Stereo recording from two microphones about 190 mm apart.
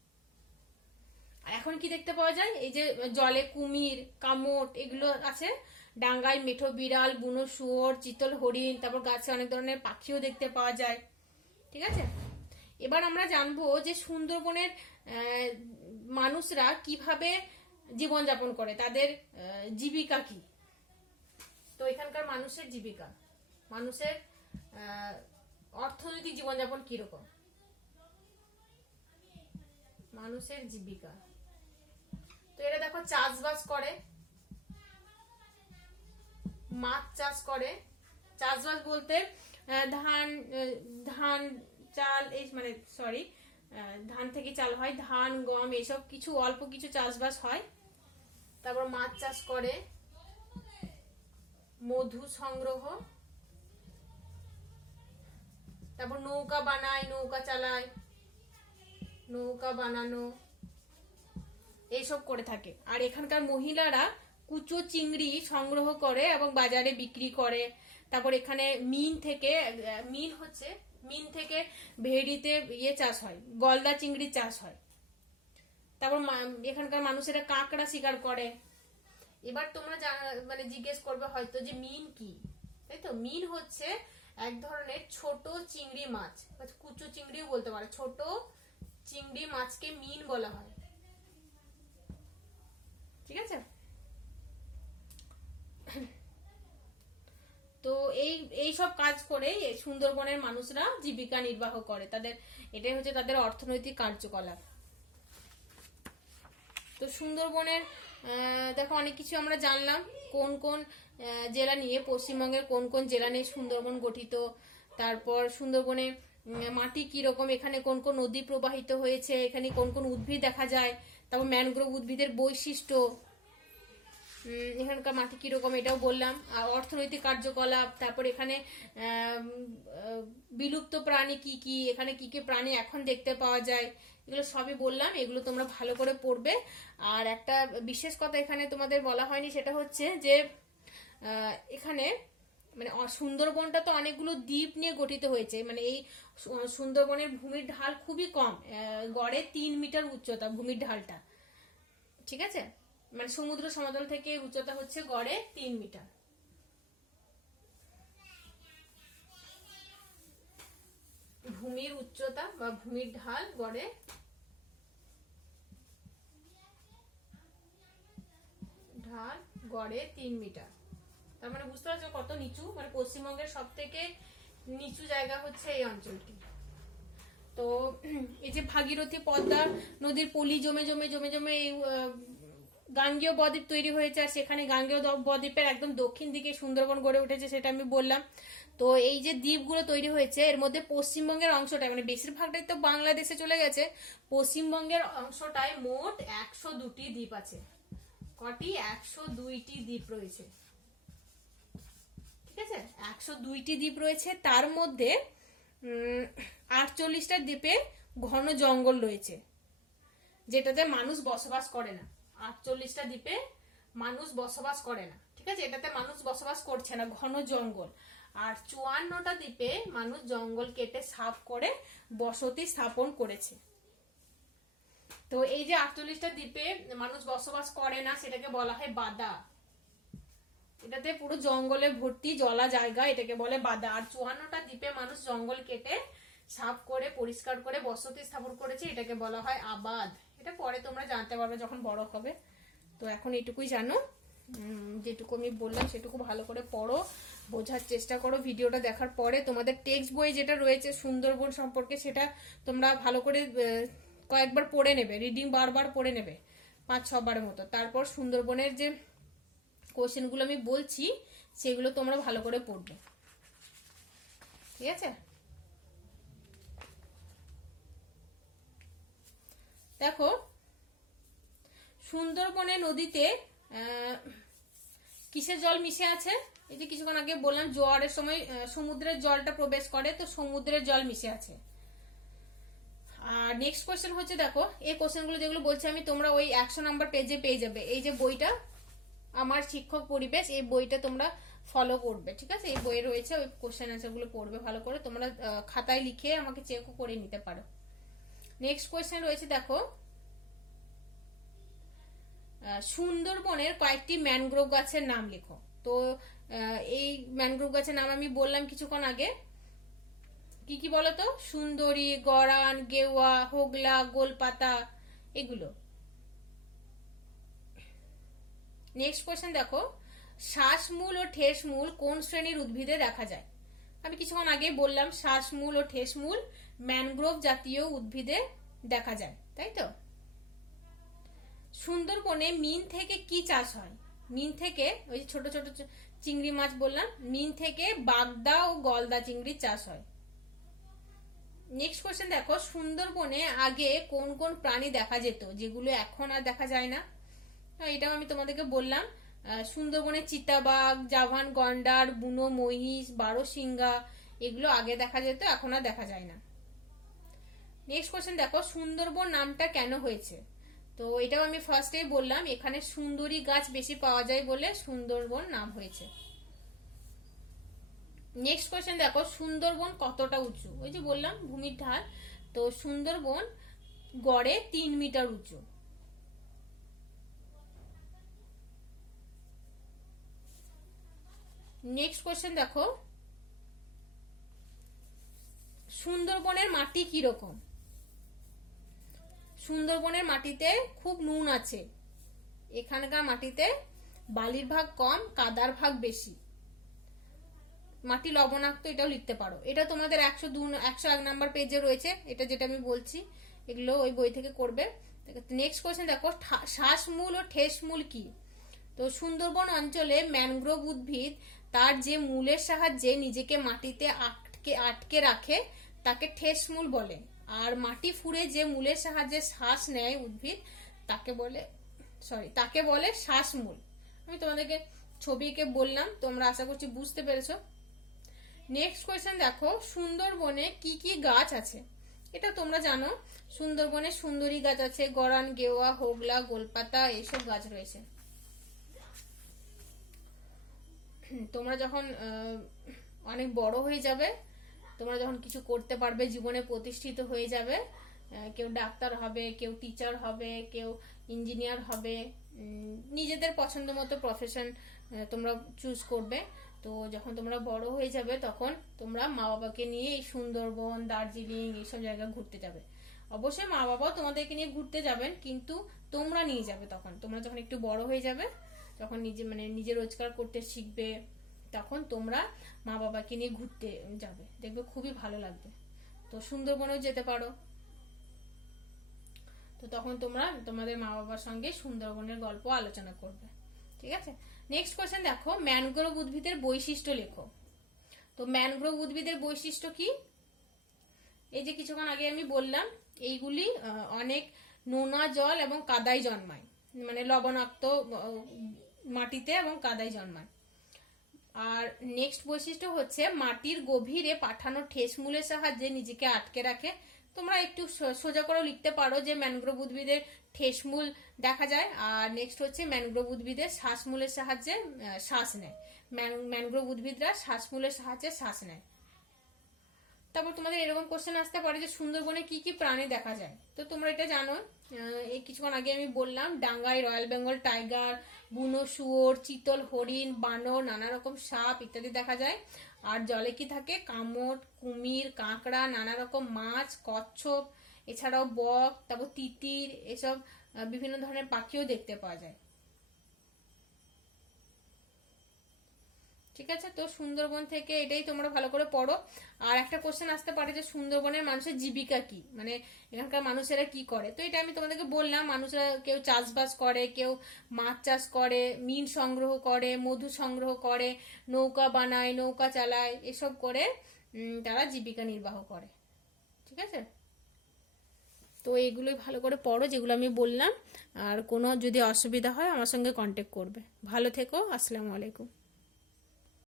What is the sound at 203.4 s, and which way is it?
A woman's voice, 40° left (ahead or behind).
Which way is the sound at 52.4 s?
5° left (ahead or behind).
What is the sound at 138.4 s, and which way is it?
A woman's voice, 50° left (ahead or behind).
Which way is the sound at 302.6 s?
50° left (ahead or behind).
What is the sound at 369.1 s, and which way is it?
A woman's voice, 50° left (ahead or behind).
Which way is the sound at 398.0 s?
55° left (ahead or behind).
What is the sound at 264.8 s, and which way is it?
A woman's voice, 50° left (ahead or behind).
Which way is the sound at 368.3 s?
50° left (ahead or behind).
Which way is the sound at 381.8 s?
50° left (ahead or behind).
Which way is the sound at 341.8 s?
50° left (ahead or behind).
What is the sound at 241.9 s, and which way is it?
A woman's voice, 45° left (ahead or behind).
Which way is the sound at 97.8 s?
45° left (ahead or behind).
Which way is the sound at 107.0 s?
55° left (ahead or behind).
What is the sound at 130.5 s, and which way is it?
Speech, 50° left (ahead or behind).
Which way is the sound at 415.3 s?
50° left (ahead or behind).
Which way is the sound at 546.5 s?
50° left (ahead or behind).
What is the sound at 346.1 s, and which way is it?
A woman's voice, 50° left (ahead or behind).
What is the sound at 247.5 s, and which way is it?
A woman's voice, 45° left (ahead or behind).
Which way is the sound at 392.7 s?
50° left (ahead or behind).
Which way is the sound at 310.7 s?
45° left (ahead or behind).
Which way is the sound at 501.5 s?
50° left (ahead or behind).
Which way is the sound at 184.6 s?
50° left (ahead or behind).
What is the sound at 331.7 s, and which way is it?
A woman's voice, 45° left (ahead or behind).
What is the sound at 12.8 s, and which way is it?
A woman's voice, 50° left (ahead or behind).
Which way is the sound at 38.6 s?
35° left (ahead or behind).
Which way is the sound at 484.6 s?
50° left (ahead or behind).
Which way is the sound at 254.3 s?
50° left (ahead or behind).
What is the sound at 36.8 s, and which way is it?
Speech, 5° left (ahead or behind).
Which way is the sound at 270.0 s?
50° left (ahead or behind).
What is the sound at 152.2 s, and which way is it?
A woman's voice, 50° left (ahead or behind).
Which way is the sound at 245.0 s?
45° left (ahead or behind).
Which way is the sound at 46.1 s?
45° left (ahead or behind).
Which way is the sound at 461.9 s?
50° left (ahead or behind).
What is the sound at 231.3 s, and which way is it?
A woman's voice, 45° left (ahead or behind).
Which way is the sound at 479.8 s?
45° left (ahead or behind).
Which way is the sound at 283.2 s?
55° left (ahead or behind).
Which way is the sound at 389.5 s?
45° left (ahead or behind).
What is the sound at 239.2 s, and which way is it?
Speech, centre (ahead or behind).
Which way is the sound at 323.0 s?
50° left (ahead or behind).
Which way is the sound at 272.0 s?
50° left (ahead or behind).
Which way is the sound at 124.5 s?
50° left (ahead or behind).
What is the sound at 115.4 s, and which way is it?
Speech, 50° left (ahead or behind).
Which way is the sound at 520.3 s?
50° left (ahead or behind).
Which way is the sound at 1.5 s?
50° left (ahead or behind).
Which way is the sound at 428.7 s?
50° left (ahead or behind).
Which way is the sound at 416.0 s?
55° left (ahead or behind).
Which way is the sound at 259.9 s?
50° left (ahead or behind).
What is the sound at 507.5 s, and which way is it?
A woman's voice, 45° left (ahead or behind).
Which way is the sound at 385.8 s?
50° left (ahead or behind).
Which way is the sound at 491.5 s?
50° left (ahead or behind).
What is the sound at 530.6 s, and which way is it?
A woman's voice, 50° left (ahead or behind).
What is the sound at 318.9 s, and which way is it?
A woman's voice, 50° left (ahead or behind).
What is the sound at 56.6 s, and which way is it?
A woman's voice, centre (ahead or behind).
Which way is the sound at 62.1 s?
35° left (ahead or behind).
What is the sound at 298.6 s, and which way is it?
A woman's voice, 50° left (ahead or behind).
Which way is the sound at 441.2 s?
45° left (ahead or behind).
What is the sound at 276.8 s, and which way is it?
A woman's voice, 50° left (ahead or behind).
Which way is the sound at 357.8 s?
50° left (ahead or behind).